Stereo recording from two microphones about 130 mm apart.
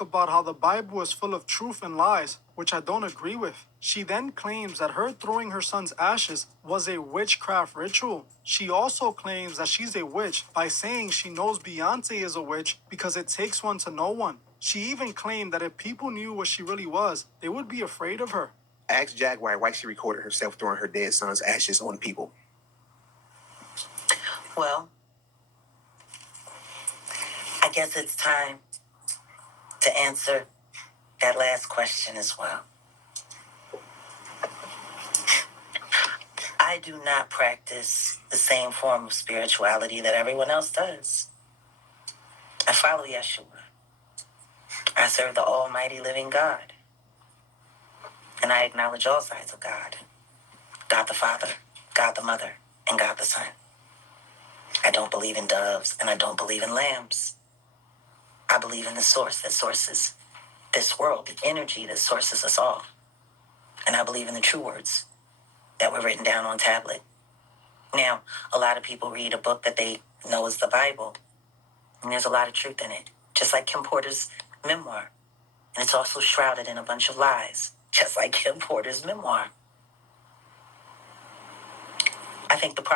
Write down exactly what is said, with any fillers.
about how the Bible was full of truth and lies, which I don't agree with. She then claims that her throwing her son's ashes was a witchcraft ritual. She also claims that she's a witch by saying she knows Beyonce is a witch because it takes one to know one. She even claimed that if people knew what she really was, they would be afraid of her. Ask Jaguar why she recorded herself throwing her dead son's ashes on people. Well, I guess it's time to answer that last question as well. I do not practice the same form of spirituality that everyone else does. I follow Yeshua. I serve the almighty living God. And I acknowledge all sides of God. God the Father, God the Mother, and God the Son. I don't believe in doves, and I don't believe in lambs. I believe in the source that sources this world, the energy that sources us all. And I believe in the true words that were written down on tablet. Now, a lot of people read a book that they know is the Bible, and there's a lot of truth in it, just like Kim Porter's memoir. And it's also shrouded in a bunch of lies, just like Kim Porter's memoir. I think the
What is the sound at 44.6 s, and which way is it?
Speech, 20° right (ahead or behind).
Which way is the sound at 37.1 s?
15° right (ahead or behind).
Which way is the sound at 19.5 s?
25° right (ahead or behind).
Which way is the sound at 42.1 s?
20° right (ahead or behind).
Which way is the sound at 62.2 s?
15° right (ahead or behind).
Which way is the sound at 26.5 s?
25° right (ahead or behind).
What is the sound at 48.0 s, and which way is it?
Speech, 20° right (ahead or behind).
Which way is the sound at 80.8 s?
15° right (ahead or behind).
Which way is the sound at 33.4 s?
15° right (ahead or behind).